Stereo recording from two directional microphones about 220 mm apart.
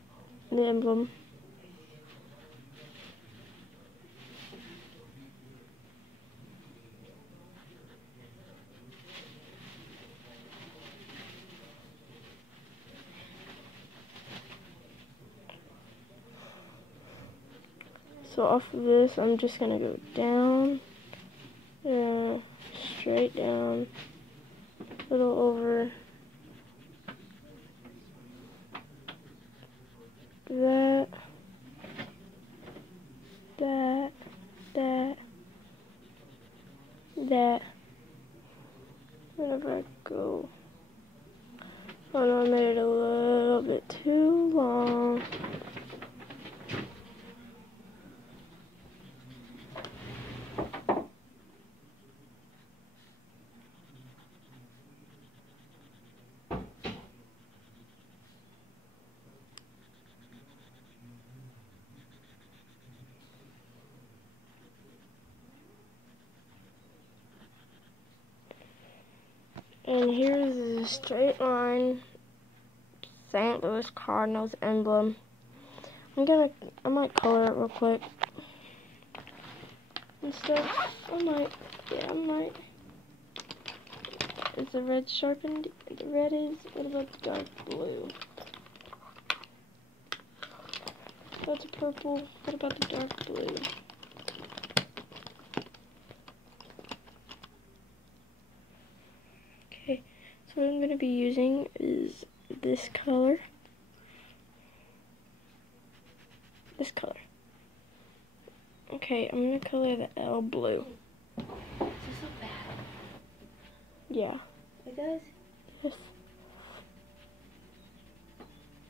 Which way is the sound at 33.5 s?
25° left (ahead or behind).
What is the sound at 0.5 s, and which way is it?
Speech, 20° left (ahead or behind).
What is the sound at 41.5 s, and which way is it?
Speech, 20° left (ahead or behind).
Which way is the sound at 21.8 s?
25° left (ahead or behind).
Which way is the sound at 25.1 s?
20° left (ahead or behind).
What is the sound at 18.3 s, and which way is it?
Speech, 20° left (ahead or behind).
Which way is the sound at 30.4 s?
15° left (ahead or behind).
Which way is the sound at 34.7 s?
25° left (ahead or behind).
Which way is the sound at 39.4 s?
15° left (ahead or behind).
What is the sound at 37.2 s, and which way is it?
A woman's voice, 20° left (ahead or behind).